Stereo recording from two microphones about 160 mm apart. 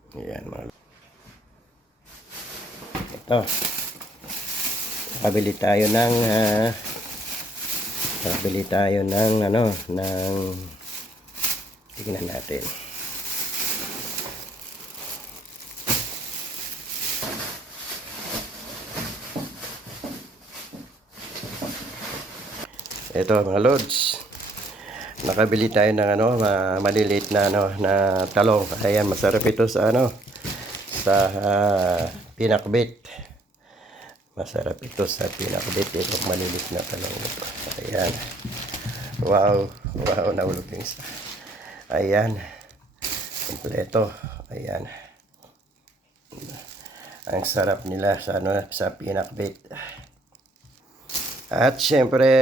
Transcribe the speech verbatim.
Ayan, mga ito. Nakabili tayo ng uh, nakabili tayo ng ano, ng tingnan natin. Ito mga lods, nakabili tayo ng ano, maliliit na ano, na talong. Ayan, masarap ito sa ano, sa uh, pinakbit. Masarap ito sa pinakbit, itong maliliit na talong ito. Ayan. Wow, wow, nahulog yung isa. Ayan. Kompleto. Ayan. Ang sarap nila sa ano, sa pinakbit. At syempre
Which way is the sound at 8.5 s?
30° left (ahead or behind).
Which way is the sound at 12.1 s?
15° left (ahead or behind).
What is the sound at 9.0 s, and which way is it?
Speech, 20° left (ahead or behind).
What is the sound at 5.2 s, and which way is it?
Speech, 20° left (ahead or behind).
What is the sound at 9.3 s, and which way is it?
Speech, 30° left (ahead or behind).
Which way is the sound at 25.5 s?
5° right (ahead or behind).